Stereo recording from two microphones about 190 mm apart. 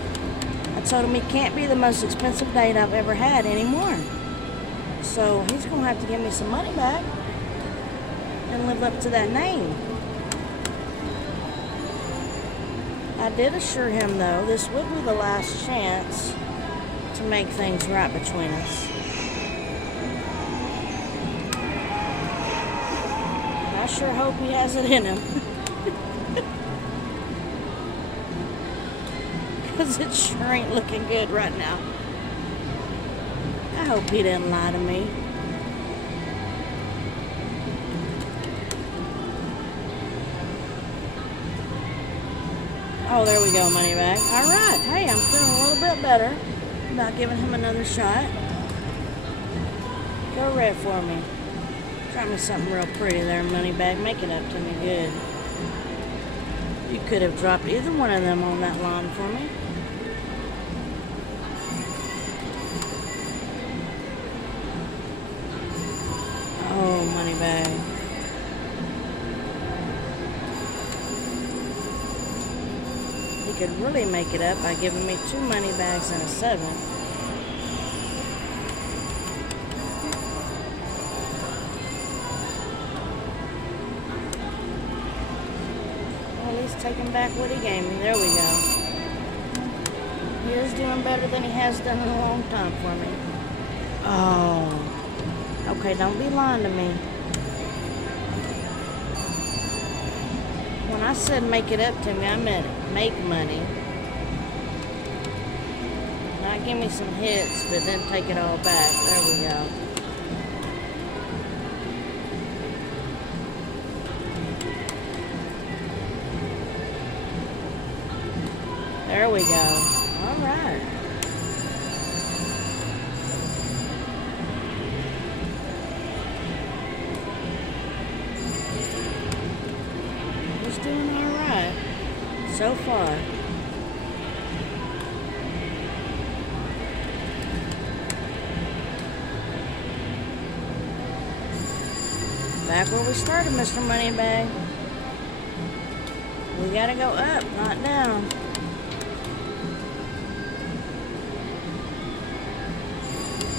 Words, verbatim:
I told him it can't be the most expensive date I've ever had anymore. So he's going to have to give me some money back and live up to that name. I did assure him, though, this would be the last chance to make things right between us. And I sure hope he has it in him. Because it sure ain't looking good right now. I hope he didn't lie to me. Oh, there we go, money back. All right. Hey, I'm feeling a little bit better about giving him another shot. Go red for me. Try me something real pretty there, money bag. Make it up to me good. You could have dropped either one of them on that lawn for me. Oh, money bag. He could really make it up by giving me two money bags and a seven. Well, he's taking back what he gave me. There we go. He is doing better than he has done in a long time for me. Oh. Okay, don't be lying to me. When I said make it up to me, I meant make money. Not give me some hits, but then take it all back. There we go. There we go. All right. Doing all right so far. Back where we started, Mister Moneybag. We gotta go up, not down.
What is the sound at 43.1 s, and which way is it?
Speech, 35° left (ahead or behind).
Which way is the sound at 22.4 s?
15° right (ahead or behind).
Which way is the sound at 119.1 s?
40° left (ahead or behind).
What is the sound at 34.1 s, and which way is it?
Speech, 50° left (ahead or behind).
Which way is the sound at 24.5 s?
35° left (ahead or behind).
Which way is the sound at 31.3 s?
45° left (ahead or behind).